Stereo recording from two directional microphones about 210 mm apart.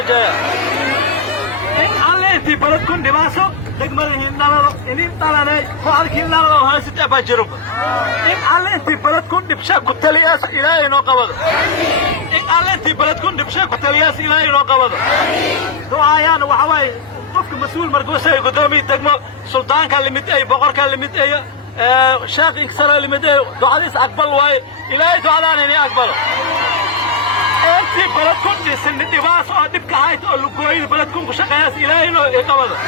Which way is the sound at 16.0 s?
20° left (ahead or behind).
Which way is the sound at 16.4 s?
20° left (ahead or behind).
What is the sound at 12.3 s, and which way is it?
Speech, 25° left (ahead or behind).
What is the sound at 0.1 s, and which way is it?
Vehicle, 20° left (ahead or behind).